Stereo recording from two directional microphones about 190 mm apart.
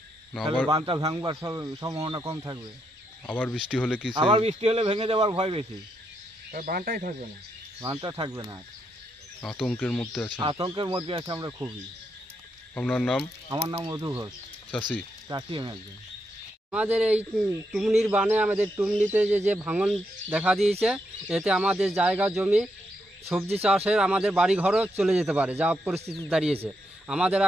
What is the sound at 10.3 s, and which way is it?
Speech, 20° right (ahead or behind).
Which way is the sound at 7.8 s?
20° right (ahead or behind).